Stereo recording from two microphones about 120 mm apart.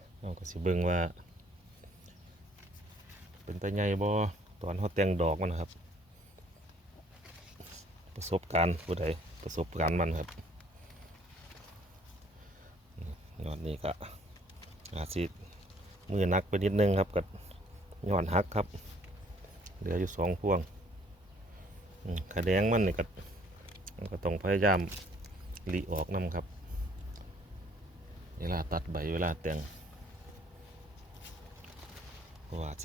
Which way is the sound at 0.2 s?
80° right.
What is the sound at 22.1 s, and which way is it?
Speech, 90° right.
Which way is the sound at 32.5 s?
65° right (ahead or behind).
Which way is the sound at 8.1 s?
65° right (ahead or behind).